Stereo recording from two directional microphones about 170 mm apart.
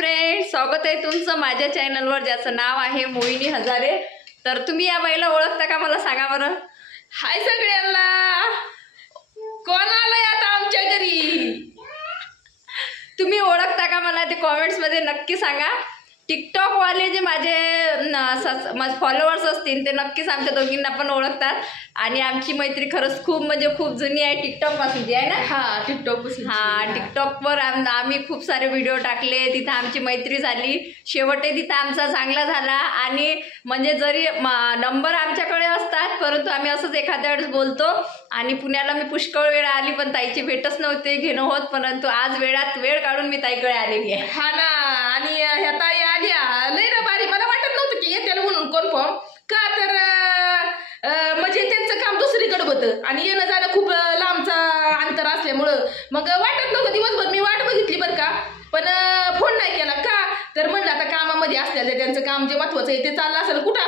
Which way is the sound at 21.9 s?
5° left (ahead or behind).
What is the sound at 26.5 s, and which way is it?
A woman's voice, 5° left (ahead or behind).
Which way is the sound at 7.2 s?
20° right (ahead or behind).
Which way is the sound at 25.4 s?
25° right (ahead or behind).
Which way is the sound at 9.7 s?
25° right (ahead or behind).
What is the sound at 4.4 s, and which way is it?
A woman's voice, 5° right (ahead or behind).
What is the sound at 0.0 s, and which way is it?
A woman's voice, centre (ahead or behind).